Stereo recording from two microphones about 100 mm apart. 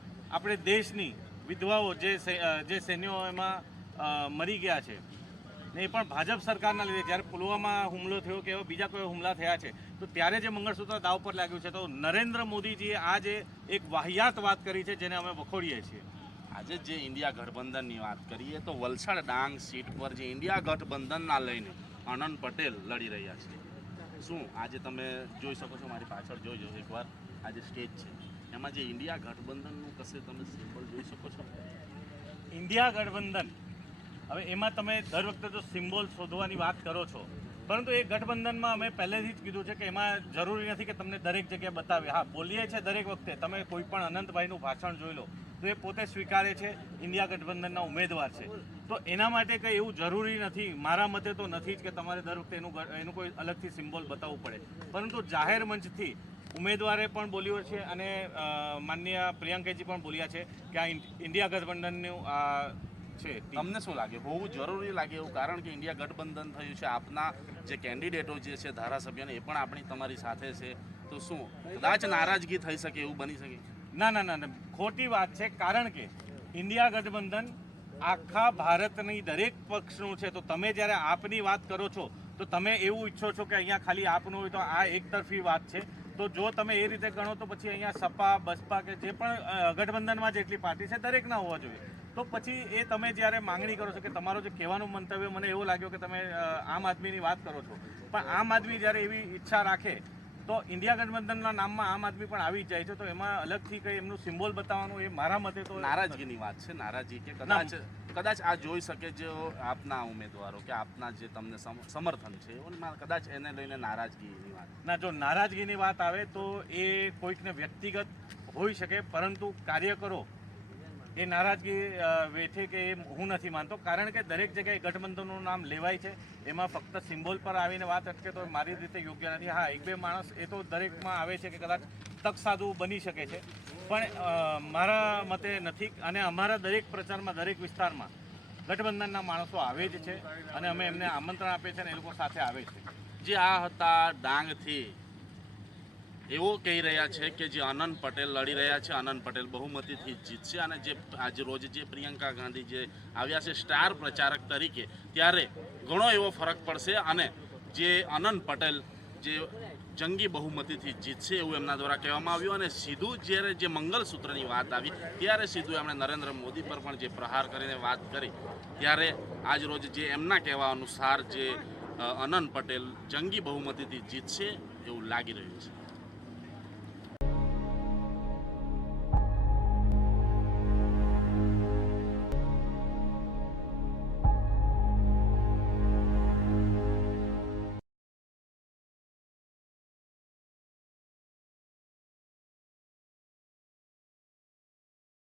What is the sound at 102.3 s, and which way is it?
Speech, 15° right (ahead or behind).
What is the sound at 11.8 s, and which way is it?
Speech, 5° right (ahead or behind).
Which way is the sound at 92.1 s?
10° right (ahead or behind).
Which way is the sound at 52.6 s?
25° right (ahead or behind).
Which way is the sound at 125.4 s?
10° right (ahead or behind).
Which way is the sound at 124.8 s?
30° right (ahead or behind).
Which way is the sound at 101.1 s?
Centre (ahead or behind).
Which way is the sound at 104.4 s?
5° right (ahead or behind).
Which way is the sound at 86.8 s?
30° right (ahead or behind).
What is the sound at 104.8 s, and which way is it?
Speech, 25° right (ahead or behind).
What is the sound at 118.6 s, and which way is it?
Speech, 10° right (ahead or behind).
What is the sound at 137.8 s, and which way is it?
Speech, 5° right (ahead or behind).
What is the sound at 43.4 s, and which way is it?
Speech, 30° right (ahead or behind).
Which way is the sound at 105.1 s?
15° right (ahead or behind).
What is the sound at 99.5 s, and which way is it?
Speech, 15° right (ahead or behind).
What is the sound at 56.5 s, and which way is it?
Speech, 5° right (ahead or behind).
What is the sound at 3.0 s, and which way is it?
Speech, 15° right (ahead or behind).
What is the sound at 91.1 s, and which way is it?
Speech, 30° right (ahead or behind).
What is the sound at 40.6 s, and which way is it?
Speech, 5° right (ahead or behind).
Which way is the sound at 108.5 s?
Centre (ahead or behind).